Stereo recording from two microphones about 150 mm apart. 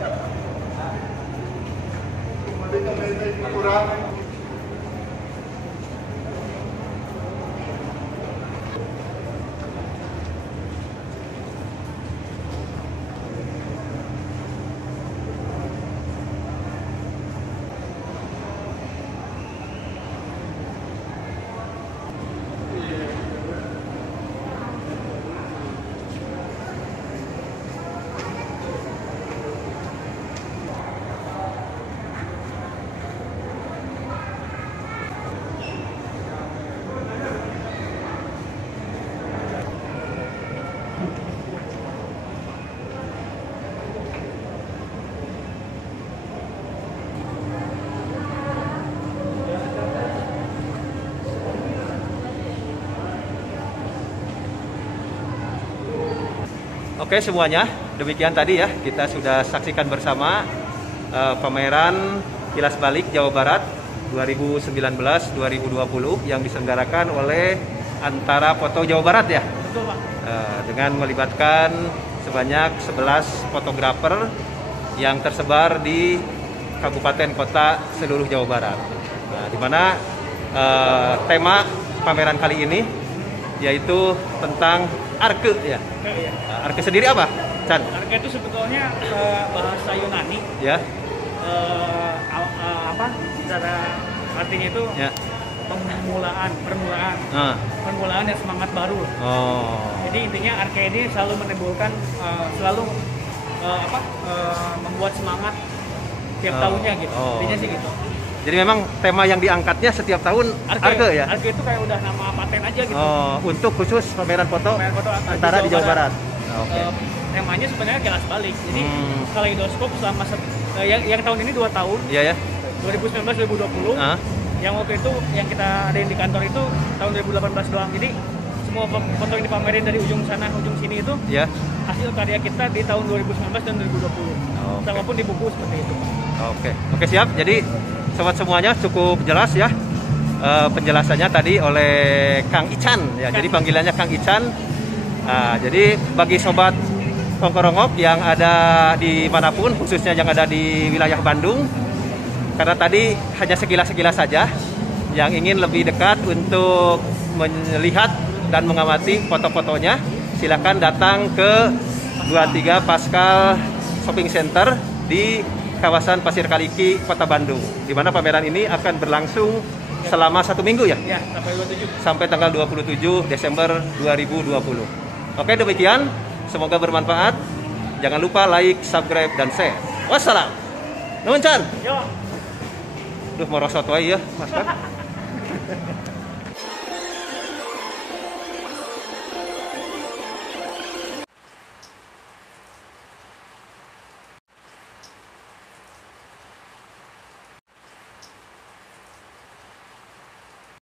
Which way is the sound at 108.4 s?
Centre (ahead or behind).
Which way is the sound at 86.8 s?
5° right (ahead or behind).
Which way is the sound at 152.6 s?
5° right (ahead or behind).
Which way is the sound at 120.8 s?
30° right (ahead or behind).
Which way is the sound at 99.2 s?
Centre (ahead or behind).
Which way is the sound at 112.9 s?
5° right (ahead or behind).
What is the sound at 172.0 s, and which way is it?
Speech, 5° right (ahead or behind).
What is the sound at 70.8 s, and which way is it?
Speech, centre (ahead or behind).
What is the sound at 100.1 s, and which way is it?
Speech, 30° right (ahead or behind).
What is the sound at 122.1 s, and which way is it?
Speech, centre (ahead or behind).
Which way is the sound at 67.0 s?
Centre (ahead or behind).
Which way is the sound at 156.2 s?
Centre (ahead or behind).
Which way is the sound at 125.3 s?
25° right (ahead or behind).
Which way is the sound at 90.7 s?
5° left (ahead or behind).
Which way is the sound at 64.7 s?
Centre (ahead or behind).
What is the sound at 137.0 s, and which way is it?
Speech, 5° right (ahead or behind).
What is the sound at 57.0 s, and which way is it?
A man's voice, centre (ahead or behind).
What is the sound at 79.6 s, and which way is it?
A man's voice, centre (ahead or behind).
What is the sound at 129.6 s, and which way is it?
Speech, 30° right (ahead or behind).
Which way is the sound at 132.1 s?
30° right (ahead or behind).